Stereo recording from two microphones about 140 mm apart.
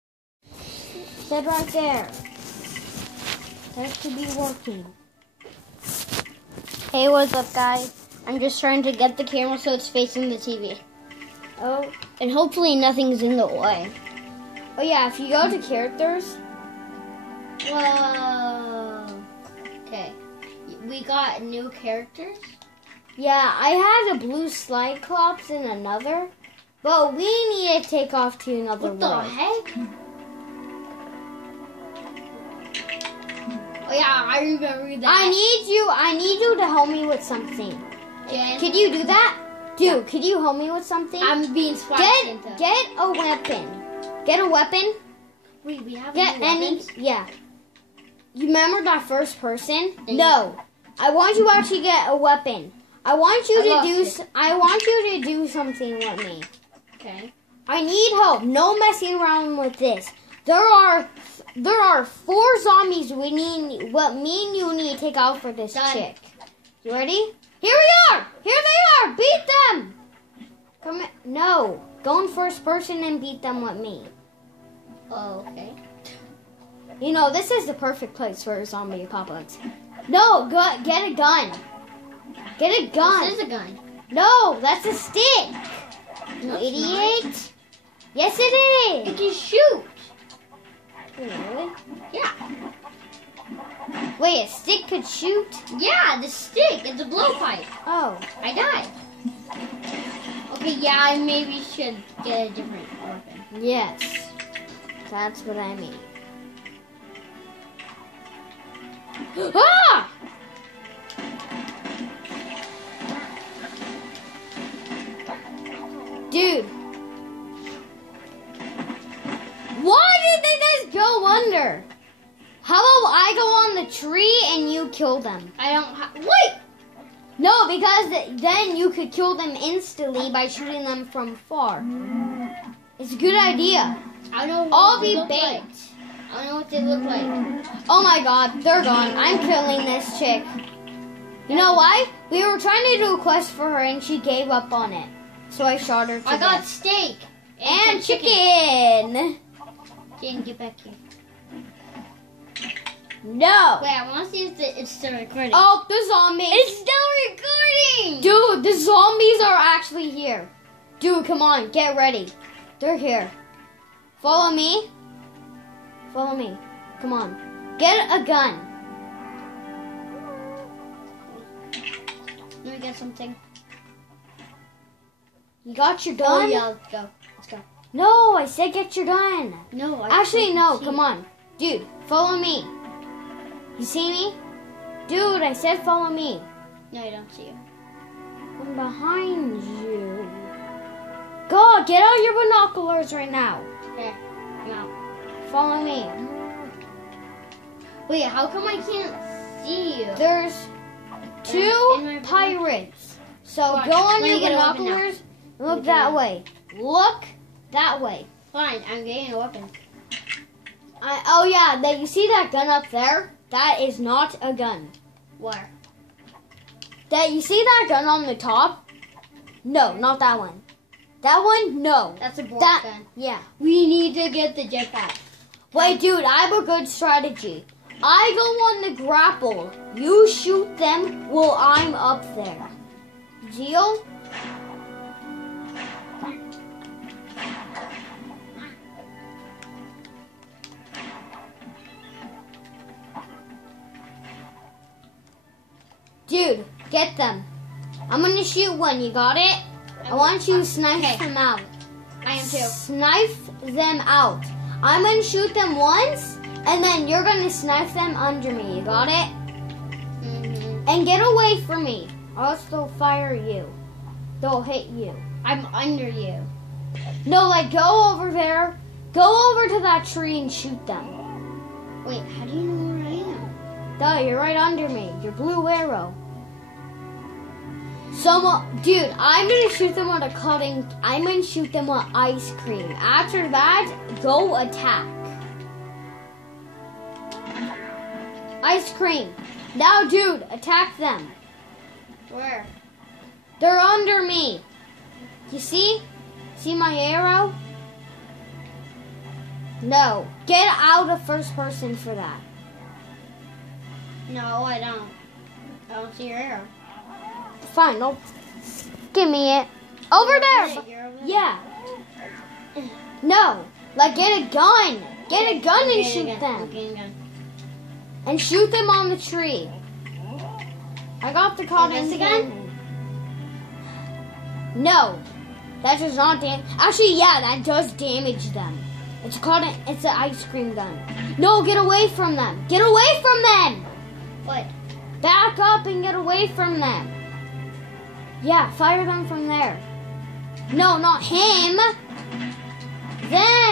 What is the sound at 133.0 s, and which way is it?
A woman's voice, 35° left (ahead or behind).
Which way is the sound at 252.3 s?
60° right (ahead or behind).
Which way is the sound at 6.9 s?
15° right (ahead or behind).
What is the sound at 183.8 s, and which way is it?
A child's voice, 45° left (ahead or behind).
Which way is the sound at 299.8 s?
40° left (ahead or behind).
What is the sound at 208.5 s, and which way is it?
Speech, 65° right (ahead or behind).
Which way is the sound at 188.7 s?
40° left (ahead or behind).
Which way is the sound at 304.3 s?
55° right (ahead or behind).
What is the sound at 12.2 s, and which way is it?
A woman's voice, 40° right (ahead or behind).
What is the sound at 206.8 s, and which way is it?
A woman's voice, 35° left (ahead or behind).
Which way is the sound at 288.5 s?
40° left (ahead or behind).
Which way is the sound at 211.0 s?
45° left (ahead or behind).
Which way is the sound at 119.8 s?
40° left (ahead or behind).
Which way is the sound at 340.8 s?
40° left (ahead or behind).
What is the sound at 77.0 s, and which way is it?
A child's voice, 35° left (ahead or behind).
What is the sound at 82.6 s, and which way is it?
A child's voice, 35° left (ahead or behind).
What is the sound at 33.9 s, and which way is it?
A child's voice, 65° right (ahead or behind).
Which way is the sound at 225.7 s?
40° left (ahead or behind).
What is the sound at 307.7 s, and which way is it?
A child's voice, 30° left (ahead or behind).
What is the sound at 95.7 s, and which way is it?
A woman's voice, 60° right (ahead or behind).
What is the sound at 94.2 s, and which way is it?
A child's voice, 35° left (ahead or behind).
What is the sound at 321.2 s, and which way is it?
A woman's voice, 40° left (ahead or behind).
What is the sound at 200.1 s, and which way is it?
A woman's voice, 40° left (ahead or behind).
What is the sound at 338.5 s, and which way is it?
A woman's voice, 40° left (ahead or behind).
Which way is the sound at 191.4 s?
40° left (ahead or behind).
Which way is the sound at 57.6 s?
45° left (ahead or behind).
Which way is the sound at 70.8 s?
40° left (ahead or behind).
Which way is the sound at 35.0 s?
40° left (ahead or behind).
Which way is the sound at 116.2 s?
40° left (ahead or behind).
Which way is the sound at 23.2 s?
40° left (ahead or behind).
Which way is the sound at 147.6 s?
40° left (ahead or behind).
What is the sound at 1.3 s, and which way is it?
A child's voice, 30° left (ahead or behind).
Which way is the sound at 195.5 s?
40° left (ahead or behind).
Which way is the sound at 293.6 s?
40° left (ahead or behind).